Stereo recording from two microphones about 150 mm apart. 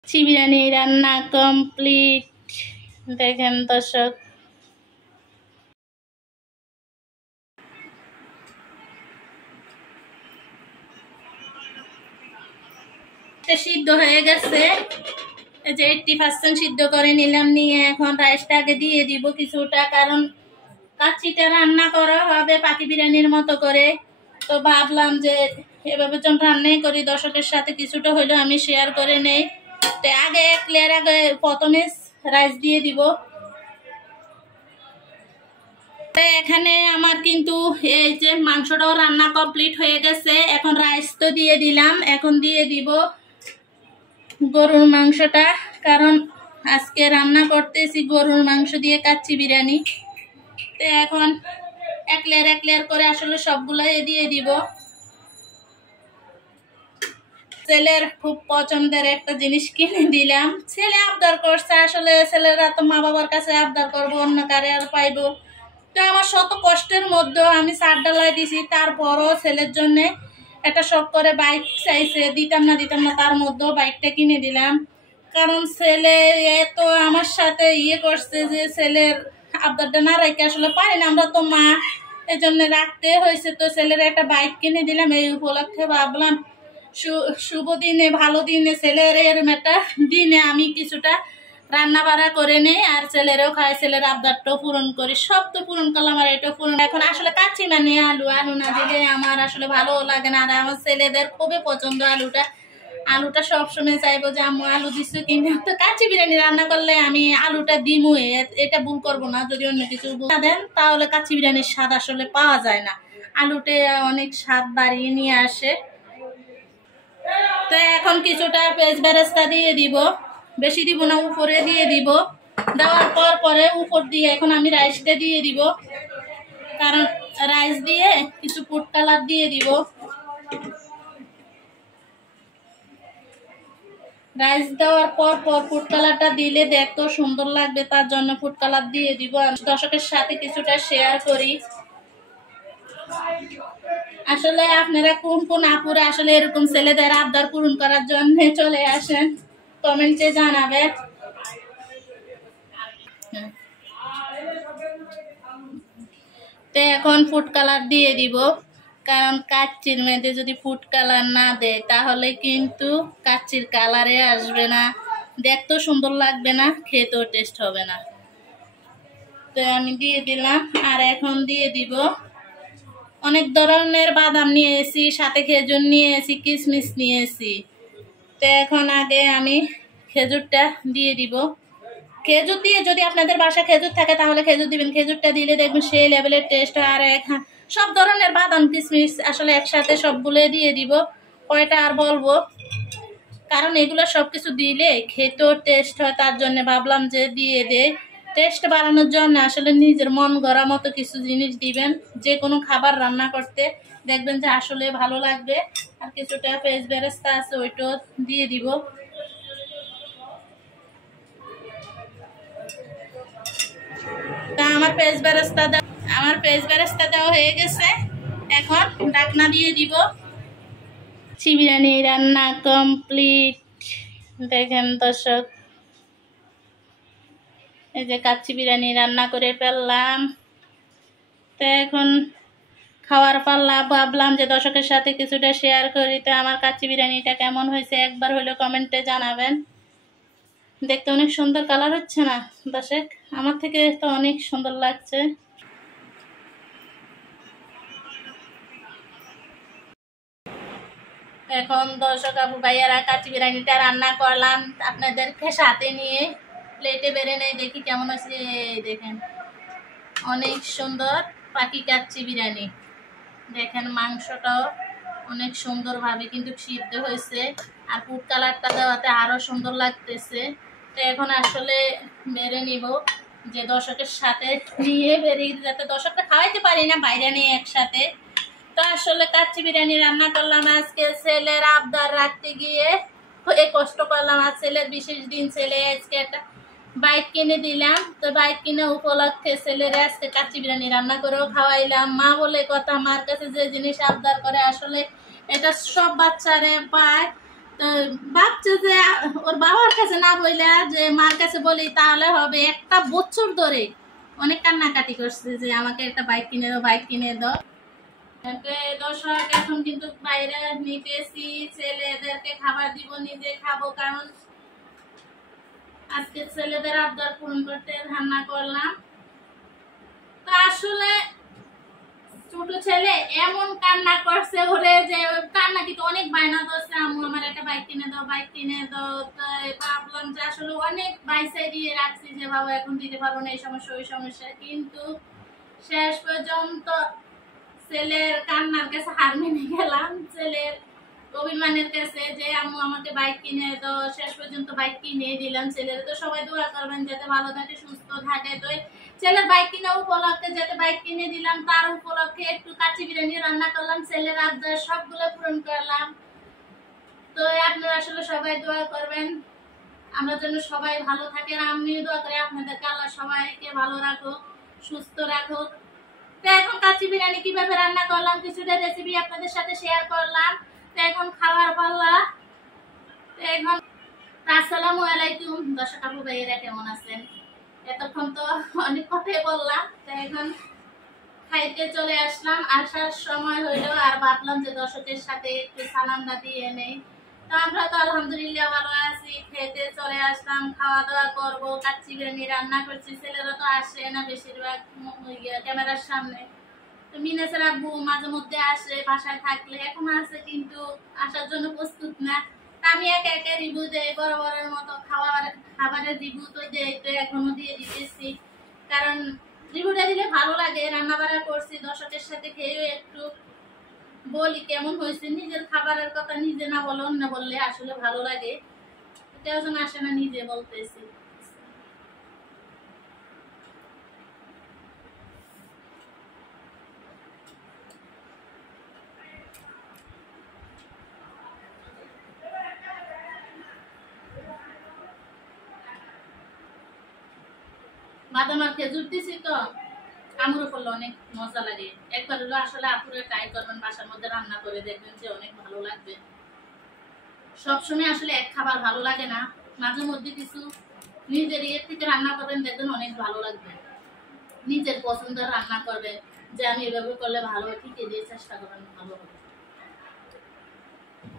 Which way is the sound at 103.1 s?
35° left (ahead or behind).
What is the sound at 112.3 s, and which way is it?
A woman's voice, 25° left (ahead or behind).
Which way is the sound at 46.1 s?
90° left.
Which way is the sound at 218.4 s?
90° left.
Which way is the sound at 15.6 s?
90° left.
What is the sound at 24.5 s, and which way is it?
A woman's voice, 75° left (ahead or behind).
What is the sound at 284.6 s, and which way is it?
A woman's voice, 35° left (ahead or behind).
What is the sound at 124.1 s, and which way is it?
A woman's voice, 65° left (ahead or behind).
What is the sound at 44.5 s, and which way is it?
A woman's voice, 90° left.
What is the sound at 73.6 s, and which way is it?
Female singing, 60° left (ahead or behind).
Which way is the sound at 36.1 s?
65° left (ahead or behind).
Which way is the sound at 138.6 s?
55° left (ahead or behind).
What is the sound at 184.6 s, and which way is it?
A woman's voice, 60° left (ahead or behind).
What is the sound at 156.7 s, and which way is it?
A woman's voice, 50° left (ahead or behind).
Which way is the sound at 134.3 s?
40° left (ahead or behind).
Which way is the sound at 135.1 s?
60° left (ahead or behind).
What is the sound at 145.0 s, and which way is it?
A woman's voice, 60° left (ahead or behind).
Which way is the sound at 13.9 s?
90° left.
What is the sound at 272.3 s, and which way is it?
A woman's voice, 30° left (ahead or behind).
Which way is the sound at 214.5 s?
25° left (ahead or behind).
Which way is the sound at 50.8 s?
70° left (ahead or behind).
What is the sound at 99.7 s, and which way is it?
A woman's voice, 35° left (ahead or behind).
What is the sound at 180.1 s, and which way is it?
A woman's voice, 30° left (ahead or behind).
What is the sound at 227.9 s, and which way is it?
A woman's voice, 10° left (ahead or behind).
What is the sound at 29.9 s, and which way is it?
A woman's voice, 60° left (ahead or behind).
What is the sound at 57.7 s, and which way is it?
A woman's voice, 65° left (ahead or behind).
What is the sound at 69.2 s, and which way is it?
A woman's voice, 70° left (ahead or behind).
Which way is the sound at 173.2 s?
50° left (ahead or behind).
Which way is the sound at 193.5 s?
35° left (ahead or behind).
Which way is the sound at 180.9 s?
50° left (ahead or behind).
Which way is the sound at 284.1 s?
20° left (ahead or behind).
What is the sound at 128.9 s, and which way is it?
Music, 45° left (ahead or behind).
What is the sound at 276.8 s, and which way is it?
A woman's voice, 35° left (ahead or behind).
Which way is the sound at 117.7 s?
20° left (ahead or behind).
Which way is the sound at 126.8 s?
40° left (ahead or behind).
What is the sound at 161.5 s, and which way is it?
A woman's voice, 50° left (ahead or behind).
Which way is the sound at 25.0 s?
90° left.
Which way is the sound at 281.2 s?
Centre (ahead or behind).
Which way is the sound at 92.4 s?
30° left (ahead or behind).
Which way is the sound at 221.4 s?
25° left (ahead or behind).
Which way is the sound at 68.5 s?
65° left (ahead or behind).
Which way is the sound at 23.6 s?
90° left.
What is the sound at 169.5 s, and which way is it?
A woman's voice, 50° left (ahead or behind).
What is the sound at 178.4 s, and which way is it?
A woman's voice, 50° left (ahead or behind).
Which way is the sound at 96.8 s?
40° left (ahead or behind).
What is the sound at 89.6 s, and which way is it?
A woman's voice, 30° left (ahead or behind).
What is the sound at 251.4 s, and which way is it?
A woman's voice, 10° right (ahead or behind).